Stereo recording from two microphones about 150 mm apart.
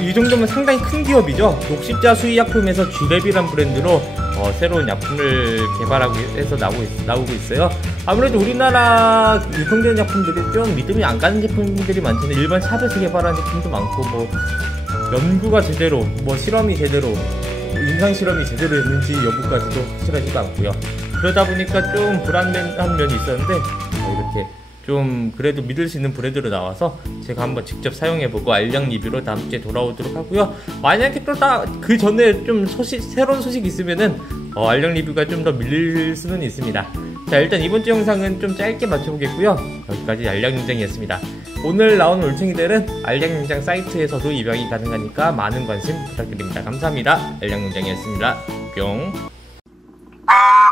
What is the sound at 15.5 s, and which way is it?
Speech, 10° right (ahead or behind).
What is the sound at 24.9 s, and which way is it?
Speech, centre (ahead or behind).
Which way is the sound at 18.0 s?
20° right (ahead or behind).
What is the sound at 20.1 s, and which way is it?
Speech, 20° right (ahead or behind).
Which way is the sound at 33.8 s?
Centre (ahead or behind).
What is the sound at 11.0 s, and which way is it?
Speech, 5° right (ahead or behind).